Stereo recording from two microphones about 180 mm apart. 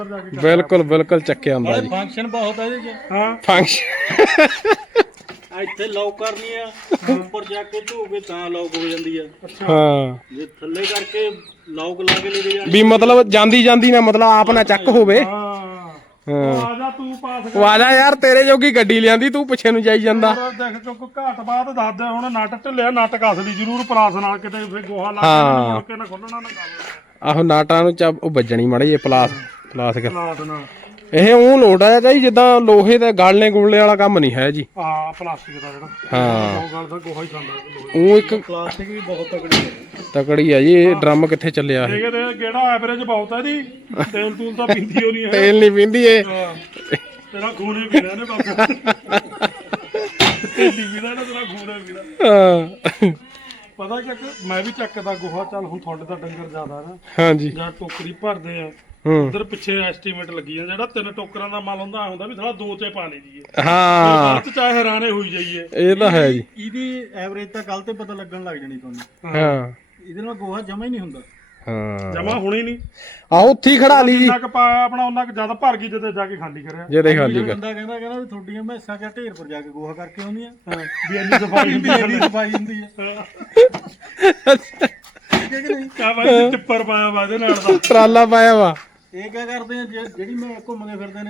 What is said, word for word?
ਬਿਲਕੁਲ ਬਿਲਕੁਲ ਚੱਕਿਆ ਹੁੰਦਾ ਜੀ। ਫੰਕਸ਼ਨ ਬਹੁਤ ਹੈ ਇਹਦੇ ਚ। ਹਾਂ ਫੰਕਸ਼ਨ ਇੱਥੇ ਲੌਕ ਕਰਨੀ ਆ, ਉੱਪਰ ਜਾ ਕੇ ਧੋ ਕੇ ਤਾਂ ਲੌਕ ਹੋ ਜਾਂਦੀ ਆ। ਹਾਂ ਜੇ ਥੱਲੇ ਕਰਕੇ ਲੌਕ ਲਾ ਕੇ ਲੈ ਜਾਣੀ ਵੀ ਮਤਲਬ ਜਾਂਦੀ ਜਾਂਦੀ ਨਾ ਮਤਲਬ ਆਪ ਨਾ ਚੱਕ ਹੋਵੇ। ਹਾਂ ਆ ਜਾ ਤੂੰ ਪਾਸ ਆ ਜਾ ਯਾਰ, ਤੇਰੇ ਜੋਗੀ ਗੱਡੀ ਲਿਆਂਦੀ ਤੂੰ ਪਿੱਛੇ ਨੂੰ ਜਾਈ ਜਾਂਦਾ। ਦੇਖ ਕੋਈ ਘਾਟ ਬਾਤ ਦੱਸ ਦੇ ਹੁਣ। ਨਟ ਢਿੱਲਿਆ, ਨਟ ਅਸਲੀ ਜ਼ਰੂਰ ਪਲਾਸ ਨਾਲ ਕਿਤੇ ਫਿਰ ਗੋਹਾ ਲਾ ਕੇ ਮੁੜ ਕੇ ਨਾ ਖੋਲਣਾ ਨਾ ਗੱਲ। ਆਹੋ ਨਾਟਾਂ ਨੂੰ ਚੱਬ ਉਹ ਵੱਜਣੀ ਮਾੜੀ ਜੇ ਪਲਾਸ ਪਲਾਸ ਕੇ ਇਹ ਉਹ ਲੋਟ ਆ ਚਾਹੀ ਜਿੱਦਾਂ ਲੋਹੇ ਦੇ ਗਾਲਣੇ ਗੁਲਣੇ ਵਾਲਾ ਕੰਮ ਨਹੀਂ ਹੈ ਜੀ। ਹਾਂ ਪਲਾਸਟਿਕ ਦਾ ਜਿਹੜਾ ਹਾਂ ਗਲਦਾ ਗੋਹਾ ਹੀ ਖਾਂਦਾ। ਉਹ ਇੱਕ ਪਲਾਸਟਿਕ ਵੀ ਬਹੁਤ ਤਕੜੀ ਹੈ ਤਕੜੀ ਹੈ ਜੀ। ਇਹ ਡਰਮ ਕਿੱਥੇ ਚੱਲਿਆ ਇਹ ਕਿਹੜਾ ਐਵਰੇਜ ਬਹੁਤ ਹੈ ਜੀ। ਤੇਲ ਤੂਲ ਤਾਂ ਪੀਂਦੀ ਹੋ ਨਹੀਂ ਹੈ। ਤੇਲ ਨਹੀਂ ਪੀਂਦੀ ਇਹ, ਤੇਰਾ ਖੂਨ ਹੀ ਪੀਣਾ ਨੇ ਬਸ। ਤੇਲ ਨਹੀਂ ਪੀਣਾ ਨਾ, ਤੇਰਾ ਖੂਨ ਹੀ ਪੀਣਾ। ਹਾਂ ਪਤਾ ਕਿ ਮੈਂ ਵੀ ਚੱਕਦਾ ਗੋਹਾ। ਚੱਲ ਹੁਣ ਤੁਹਾਡੇ ਤਾਂ ਡੰਗਰ ਜ਼ਿਆਦਾ ਨਾ। ਹਾਂਜੀ ਜਾਂ ਟੋਕਰੀ ਭਰਦੇ ਆ ਉਧਰ ਪਿੱਛੇ ਐਸਟੀਮੇਟ ਲੱਗੀ ਆ। ਜਿਹੜਾ ਤਿੰਨ ਟੋਕਰਾਂ ਦਾ ਮਾਲ ਹੁੰਦਾ ਹੁੰਦਾ ਵੀ ਥੋੜਾ ਦੋ ਤੇ ਪਾ ਲਈ ਜੀ। ਹਾਂ ਚਾਹੇ ਹੈਰਾਨੇ ਹੋਈ ਜਾਈਏ। ਇਹ ਤਾਂ ਹੈ ਜੀ। ਇਹਦੀ ਐਵਰੇਜ ਤਾਂ ਕੱਲ ਤੇ ਪਤਾ ਲੱਗਣ ਲੱਗ ਜਾਣੀ ਤੁਹਾਨੂੰ। ਹਾਂ ਇਹਦੇ ਨਾਲ ਗੋਹਾ ਜਮਾ ਹੀ ਨਹੀਂ ਹੁੰਦਾ। ਹਾਂ ਜਮਾ ਹੋਣੀ ਨਹੀਂ। ਆ ਉੱਥੇ ਹੀ ਖੜਾ ਲਈ ਜੀ। ਜਿੰਨਾ ਕੁ ਪਾਇਆ ਆਪਣਾ ਉਹਨਾਂ ਕੁ ਜ਼ਿਆਦਾ ਭਰ ਗਈ ਜਦੋਂ ਜਾ ਕੇ ਖਾਲੀ ਕਰਿਆ। ਜਿਹਦੇ ਖਾਲੀ ਕਰ ਬੰਦਾ ਕਹਿੰਦਾ ਕਹਿੰਦਾ ਵੀ ਤੁਹਾਡੀਆਂ ਮੈਸਾਂ ਕਿਆ ਢੇਰ ਪਰ ਜਾ ਕੇ ਗੋਹਾ ਕਰਕੇ ਆਉਂਦੀਆਂ ਵੀ ਇੰਨੀ ਸਫਾਈ ਹੁੰਦੀ ਇੰਨੀ ਸਫਾਈ ਹੁੰਦੀ ਆ। ਕਾ ਬਾਈ ਟਿੱਪਰ ਪਾਇਆ ਵਾ ਇਹਦੇ ਨਾਲ ਦਾ ਟਰਾਲਾ ਪਾਇਆ ਵਾ। ਇਹ ਕਿਆ ਕਰਦੇ ਆ ਜਿਹੜੀ ਮੈਂ ਘੁੰਮਦੇ ਫਿਰਦੇ ਨੇ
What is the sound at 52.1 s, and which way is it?
A man's voice, centre (ahead or behind).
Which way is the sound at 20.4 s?
20° left (ahead or behind).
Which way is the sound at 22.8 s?
30° left (ahead or behind).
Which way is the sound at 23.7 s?
20° left (ahead or behind).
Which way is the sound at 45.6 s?
Centre (ahead or behind).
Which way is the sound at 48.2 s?
5° left (ahead or behind).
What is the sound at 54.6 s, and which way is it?
Speech, 10° left (ahead or behind).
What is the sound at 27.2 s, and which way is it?
A man's voice, 5° left (ahead or behind).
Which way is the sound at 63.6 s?
Centre (ahead or behind).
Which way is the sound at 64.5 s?
20° left (ahead or behind).